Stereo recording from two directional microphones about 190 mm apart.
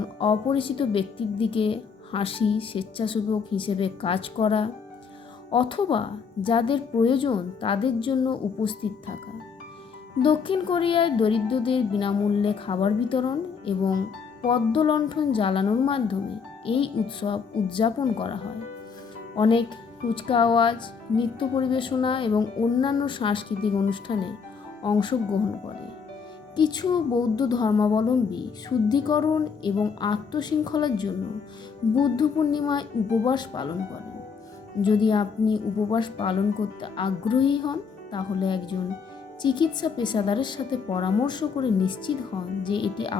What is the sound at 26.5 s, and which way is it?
A woman's voice, 20° left (ahead or behind).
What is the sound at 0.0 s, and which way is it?
Speech, 25° left (ahead or behind).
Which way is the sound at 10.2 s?
25° left (ahead or behind).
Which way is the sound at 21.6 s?
25° left (ahead or behind).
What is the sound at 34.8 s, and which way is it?
A woman's voice, 25° left (ahead or behind).